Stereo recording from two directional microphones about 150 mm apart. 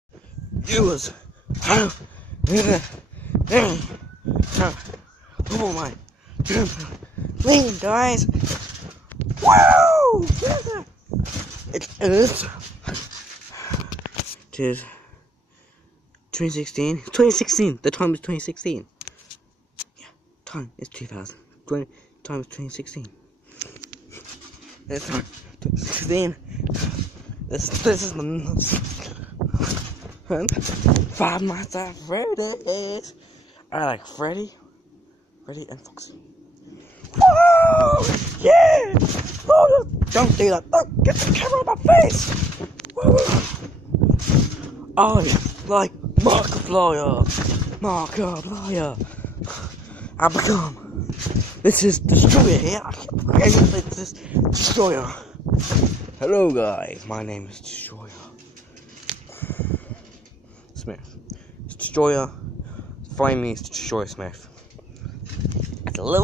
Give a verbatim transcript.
viewers. Oh my goodness, guys. Woo! It is. It is twenty sixteen. twenty sixteen. The time is twenty sixteen. Yeah, time is two thousand. Time is twenty sixteen. It's time twenty sixteen. This this is the Five Nights at Freddy's. I like Freddy, Freddy and Foxy. Whoa! Yeah! Oh, don't do that. Oh, get the camera on my face! Whoa. I like Markiplier. Markiplier. I become. This is Destroyer here. This is Destroyer. Hello, guys. My name is Destroyer Smith. It's Destroyer. Find me, it's Destroyer Smith. It's a little.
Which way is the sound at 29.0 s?
5° right (ahead or behind).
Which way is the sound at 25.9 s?
15° right (ahead or behind).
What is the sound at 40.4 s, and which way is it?
Speech, centre (ahead or behind).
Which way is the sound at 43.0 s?
10° right (ahead or behind).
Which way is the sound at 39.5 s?
15° right (ahead or behind).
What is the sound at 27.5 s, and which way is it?
Speech, centre (ahead or behind).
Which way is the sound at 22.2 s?
10° left (ahead or behind).